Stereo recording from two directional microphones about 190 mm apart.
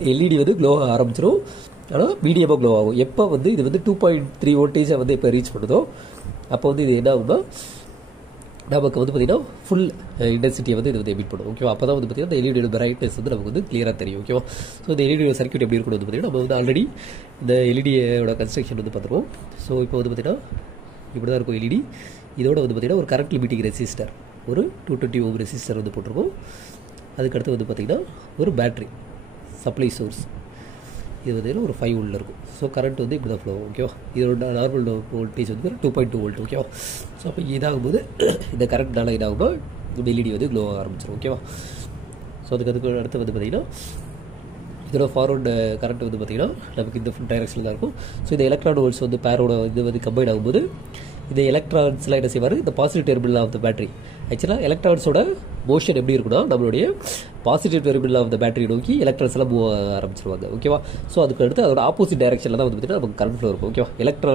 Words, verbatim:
LED வந்து glow ஆரம்பிச்சிடும். ஆனால் மீடியமாக க்ளோ ஆகும். எப்போ வந்து இது வந்து டூ பாயிண்ட் த்ரீ வோல்டேஜை வந்து இப்போ ரீச் பண்ணுதோ அப்போ வந்து இது என்ன ஆகும்னா நமக்கு வந்து பார்த்திங்கன்னா ஃபுல் இன்டென்சிட்டியை வந்து இது வந்து எமிட் பண்ணும். ஓகேவா? அப்போ தான் வந்து பார்த்திங்கன்னா இந்த எல்இடியோட பிரைட்னஸ் வந்து நமக்கு வந்து கிளியராக தெரியும். ஓகேவா? ஸோ இந்த எல்இடியோட சர்க்யூட் எப்படி இருக்கணும் வந்து பார்த்திங்கன்னா நம்ம வந்து ஆல்ரெடி இந்த எல்இடியோட கன்ஸ்ட்ரக்ஷன் வந்து பார்த்துருவோம். ஸோ இப்போ வந்து பார்த்திங்கன்னா இப்படி தான் இருக்கும் எல்இடி. இதோட வந்து பார்த்திங்கன்னா ஒரு கரண்ட் லிமிட்டிங் ரெசிஸ்டர் ஒரு டூ டுவெண்ட்டி ஓம் ரெசிஸ்டர் வந்து போட்டிருக்கோம். அதுக்கடுத்து வந்து பார்த்திங்கன்னா ஒரு பேட்ரி சப்ளை சோர்ஸ் இது வந்து ஒரு ஃபைவ் வோல்ட்டில் இருக்கும். ஸோ கரண்ட் வந்து இப்படி தான் ஃப்ளோ. ஓகேவா? இதோட நார்மல் வோல்டேஜ் வந்து டூ பாயிண்ட் டூ வோல்ட். ஓகேவா? ஸோ அப்போ இதாகும்போது இந்த கரண்ட்னால இதாகும்னா இந்த எல்இடி வந்து க்ளோ ஆக ஆரம்பிச்சிடும். ஓகேவா? ஸோ அதுக்கு அதுக்கு அடுத்து வந்து பார்த்திங்கன்னா இதோட ஃபார்வர்டு கரண்ட் வந்து பார்த்திங்கன்னா நமக்கு இந்த ஃபுல் டைரக்ஷனில் தான் இருக்கும். ஸோ இந்த எலக்ட்ரான் வோல்ட்ஸ் வந்து பேரோட இது வந்து கம்பைன் ஆகும்போது இந்த எலக்ட்ரான்ஸ்லாம் என்ன செய்வார், இந்த positive terminal of the battery. ஆக்சுவலாக எலக்ட்ரான்ஸோட மோஷன் எப்படி இருக்குன்னா நம்மளுடைய positive terminal of the battery நோக்கி எலக்ட்ரான்ஸ் எல்லாம் மூவ் ஆரம்பிச்சிருவாங்க. ஓகேவா? ஸோ அதுக்கு அடுத்து அதோட ஆப்போசிட் டைரக்ஷனில் தான் வந்து பார்த்திங்கன்னா நமக்கு கரண்ட் ஃப்ளோ இருக்கும். ஓகேவா? எலக்ட்ரான்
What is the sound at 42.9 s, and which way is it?
Speech, 40° right (ahead or behind).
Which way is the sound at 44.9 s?
30° right (ahead or behind).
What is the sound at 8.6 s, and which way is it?
A man's voice, 30° right (ahead or behind).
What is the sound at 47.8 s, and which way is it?
Speech, 35° right (ahead or behind).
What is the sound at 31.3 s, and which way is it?
A man's voice, 40° right (ahead or behind).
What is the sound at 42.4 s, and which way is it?
Speech, 30° right (ahead or behind).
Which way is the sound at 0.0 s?
25° right (ahead or behind).